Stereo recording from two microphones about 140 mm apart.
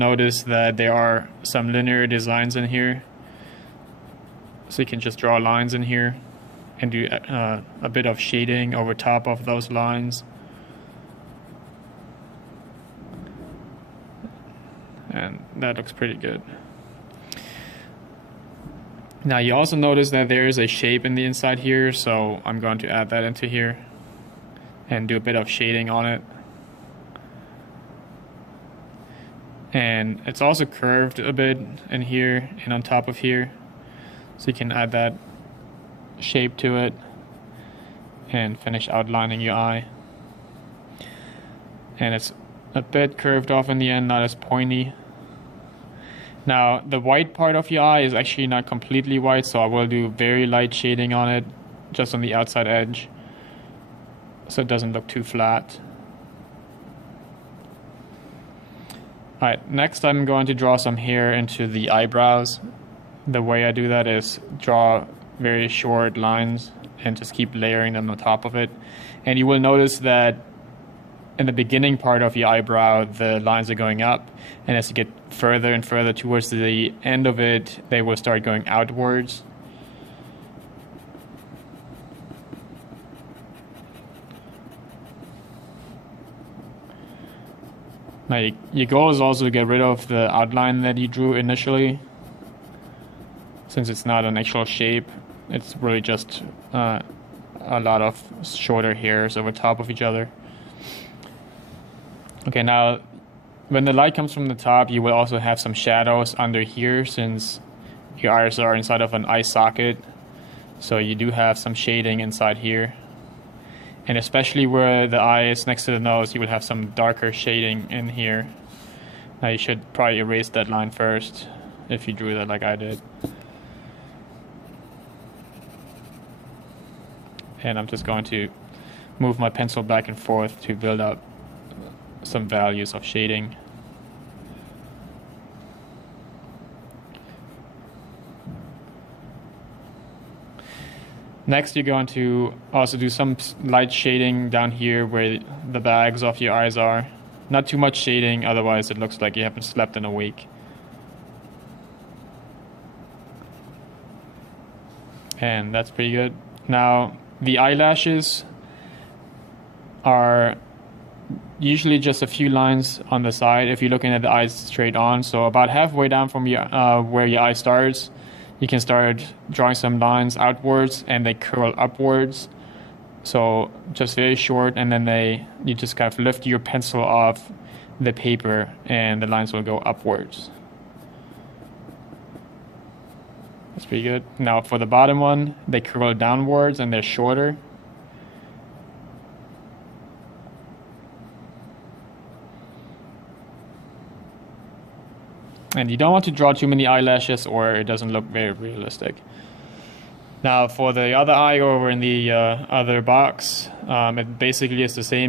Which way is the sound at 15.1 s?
65° right (ahead or behind).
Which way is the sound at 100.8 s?
30° right (ahead or behind).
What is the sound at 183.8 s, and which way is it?
Speech, 45° right (ahead or behind).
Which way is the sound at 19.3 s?
65° right (ahead or behind).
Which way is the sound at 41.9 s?
55° right (ahead or behind).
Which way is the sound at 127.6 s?
50° right (ahead or behind).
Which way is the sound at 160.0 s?
50° right (ahead or behind).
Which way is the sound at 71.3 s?
50° right (ahead or behind).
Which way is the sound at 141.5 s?
50° right (ahead or behind).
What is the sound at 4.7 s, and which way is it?
Speech, 60° right (ahead or behind).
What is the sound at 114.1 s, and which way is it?
Speech, 50° right (ahead or behind).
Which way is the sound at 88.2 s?
45° right (ahead or behind).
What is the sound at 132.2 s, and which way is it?
Speech, 50° right (ahead or behind).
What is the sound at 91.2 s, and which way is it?
Speech, 45° right (ahead or behind).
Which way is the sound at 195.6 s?
50° right (ahead or behind).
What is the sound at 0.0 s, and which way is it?
Speech, 60° right (ahead or behind).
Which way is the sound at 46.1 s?
55° right (ahead or behind).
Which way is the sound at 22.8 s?
70° right (ahead or behind).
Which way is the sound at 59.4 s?
55° right (ahead or behind).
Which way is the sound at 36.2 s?
40° right (ahead or behind).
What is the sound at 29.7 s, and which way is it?
Speech, 70° right (ahead or behind).